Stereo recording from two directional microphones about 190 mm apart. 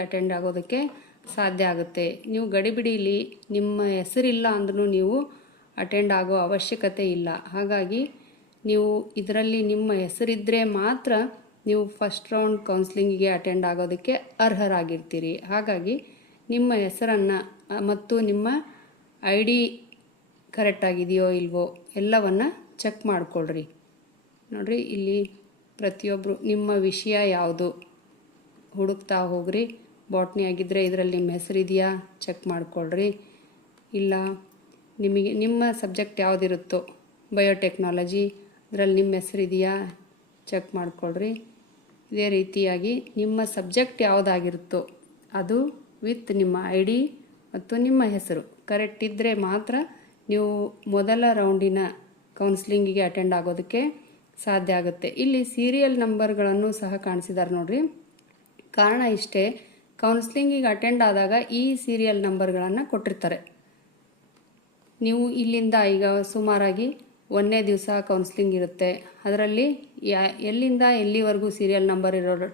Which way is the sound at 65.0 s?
55° left (ahead or behind).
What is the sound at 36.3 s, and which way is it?
Speech, 55° left (ahead or behind).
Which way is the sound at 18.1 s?
55° left (ahead or behind).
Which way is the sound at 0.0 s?
55° left (ahead or behind).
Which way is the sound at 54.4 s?
55° left (ahead or behind).